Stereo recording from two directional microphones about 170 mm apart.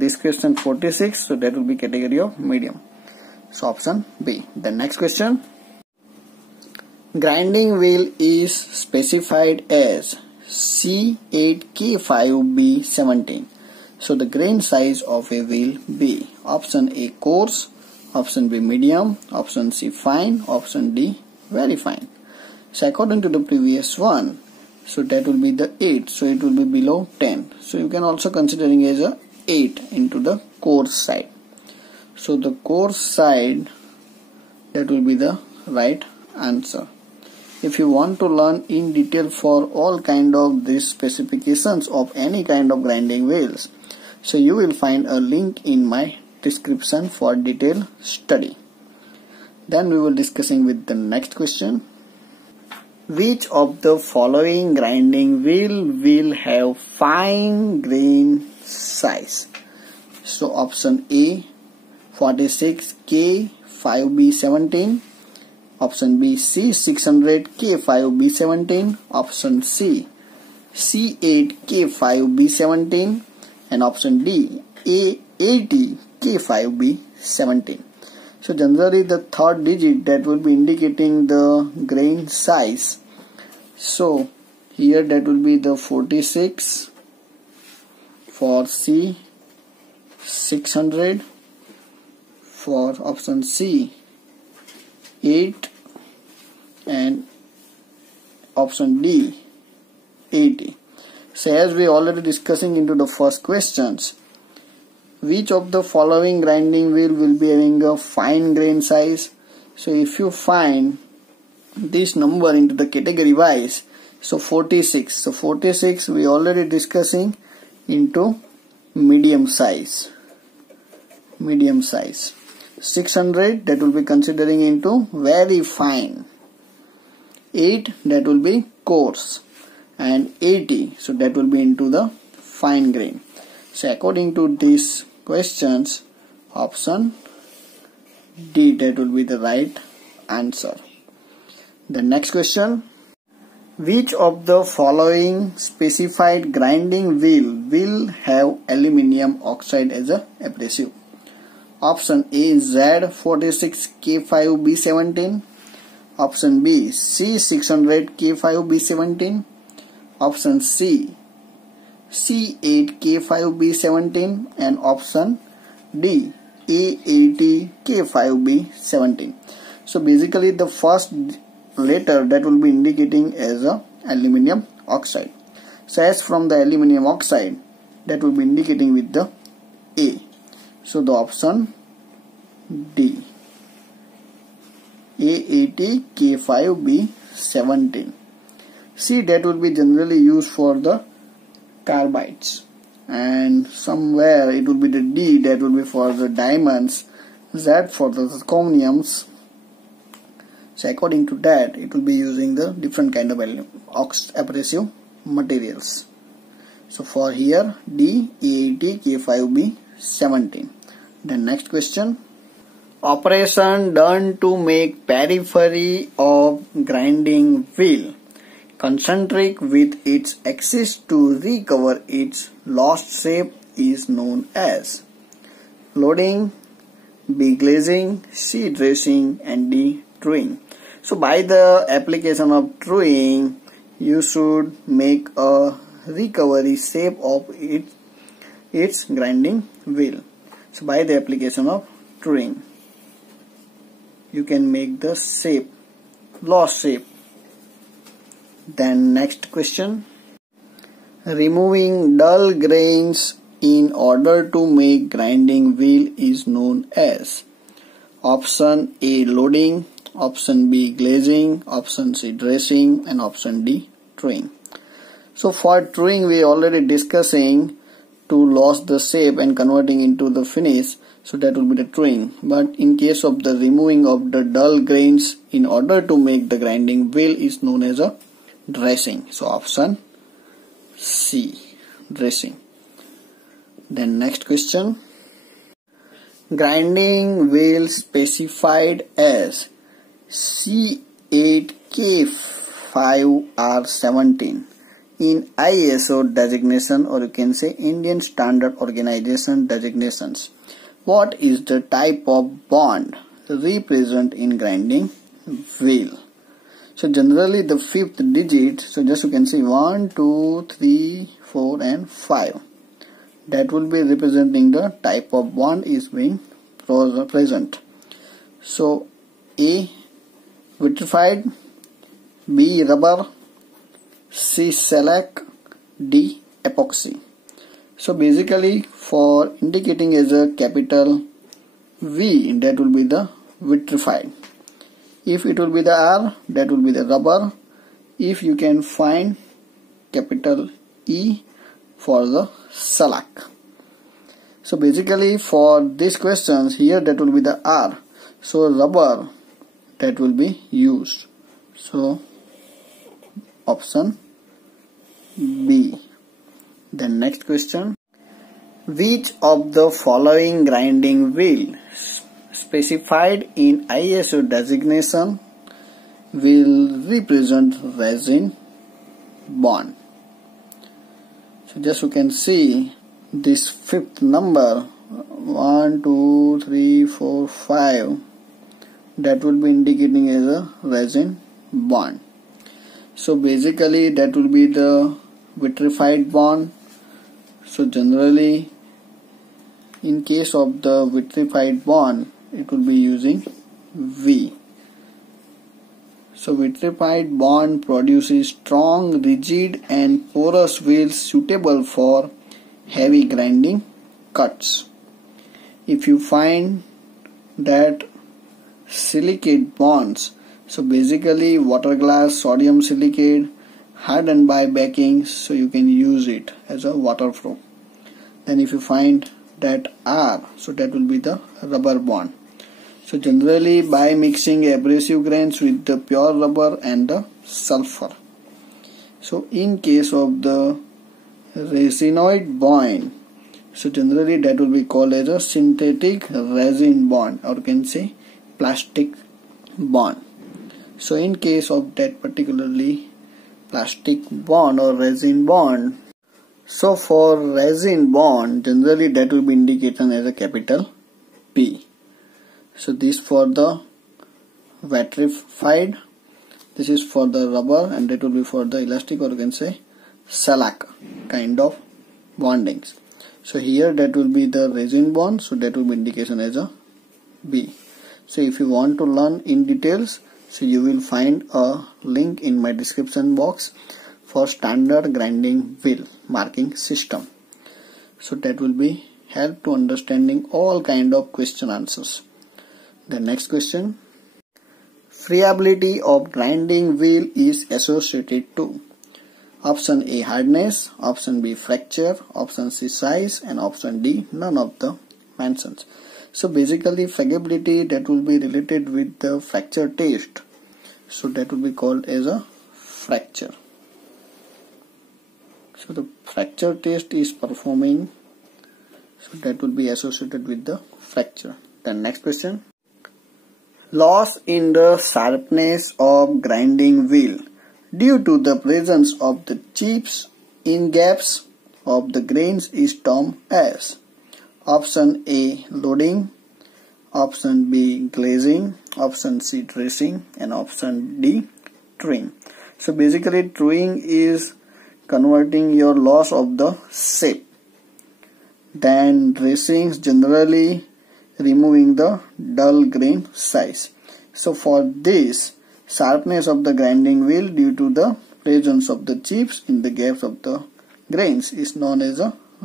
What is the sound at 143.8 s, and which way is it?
Speech, 15° right (ahead or behind).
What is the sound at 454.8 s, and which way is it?
Speech, 25° right (ahead or behind).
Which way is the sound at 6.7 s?
20° right (ahead or behind).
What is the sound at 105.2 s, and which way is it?
Speech, 30° right (ahead or behind).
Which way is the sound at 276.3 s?
30° right (ahead or behind).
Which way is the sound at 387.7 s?
40° right (ahead or behind).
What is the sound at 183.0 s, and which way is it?
Speech, 20° right (ahead or behind).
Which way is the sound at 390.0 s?
25° right (ahead or behind).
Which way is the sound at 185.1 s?
20° right (ahead or behind).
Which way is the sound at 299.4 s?
20° right (ahead or behind).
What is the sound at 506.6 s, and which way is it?
Speech, 30° right (ahead or behind).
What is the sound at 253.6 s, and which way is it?
Speech, 25° right (ahead or behind).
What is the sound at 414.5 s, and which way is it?
Speech, 35° right (ahead or behind).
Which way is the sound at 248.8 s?
20° right (ahead or behind).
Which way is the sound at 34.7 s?
35° right (ahead or behind).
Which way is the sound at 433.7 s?
40° right (ahead or behind).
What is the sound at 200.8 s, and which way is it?
Speech, 25° right (ahead or behind).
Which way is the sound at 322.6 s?
25° right (ahead or behind).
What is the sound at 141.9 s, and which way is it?
Speech, 30° right (ahead or behind).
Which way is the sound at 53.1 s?
20° right (ahead or behind).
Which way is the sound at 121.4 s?
25° right (ahead or behind).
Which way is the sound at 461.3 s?
35° right (ahead or behind).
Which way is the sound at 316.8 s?
25° right (ahead or behind).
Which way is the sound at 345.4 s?
30° right (ahead or behind).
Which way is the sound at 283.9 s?
30° right (ahead or behind).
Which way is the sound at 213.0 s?
10° right (ahead or behind).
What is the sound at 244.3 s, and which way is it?
Speech, 15° right (ahead or behind).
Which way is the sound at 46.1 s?
25° right (ahead or behind).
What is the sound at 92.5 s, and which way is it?
Speech, 35° right (ahead or behind).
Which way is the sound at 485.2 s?
20° right (ahead or behind).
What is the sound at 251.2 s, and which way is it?
Speech, 20° right (ahead or behind).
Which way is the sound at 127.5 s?
25° right (ahead or behind).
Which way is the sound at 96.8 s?
30° right (ahead or behind).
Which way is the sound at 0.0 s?
15° right (ahead or behind).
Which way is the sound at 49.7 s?
30° right (ahead or behind).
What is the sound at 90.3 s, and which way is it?
Speech, 30° right (ahead or behind).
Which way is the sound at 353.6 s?
25° right (ahead or behind).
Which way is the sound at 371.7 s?
30° right (ahead or behind).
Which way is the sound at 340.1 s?
35° right (ahead or behind).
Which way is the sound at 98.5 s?
30° right (ahead or behind).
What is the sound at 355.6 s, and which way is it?
Speech, 25° right (ahead or behind).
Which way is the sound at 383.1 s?
35° right (ahead or behind).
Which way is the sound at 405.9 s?
40° right (ahead or behind).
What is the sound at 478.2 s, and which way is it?
Speech, 30° right (ahead or behind).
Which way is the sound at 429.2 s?
40° right (ahead or behind).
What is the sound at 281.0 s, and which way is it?
Speech, 35° right (ahead or behind).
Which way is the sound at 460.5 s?
25° right (ahead or behind).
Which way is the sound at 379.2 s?
20° right (ahead or behind).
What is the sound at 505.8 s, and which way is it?
Speech, 30° right (ahead or behind).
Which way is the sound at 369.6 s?
30° right (ahead or behind).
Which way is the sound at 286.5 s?
20° right (ahead or behind).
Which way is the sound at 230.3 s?
10° right (ahead or behind).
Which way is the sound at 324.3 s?
30° right (ahead or behind).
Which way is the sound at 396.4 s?
40° right (ahead or behind).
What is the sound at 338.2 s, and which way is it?
Speech, 40° right (ahead or behind).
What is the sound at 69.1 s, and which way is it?
Speech, 30° right (ahead or behind).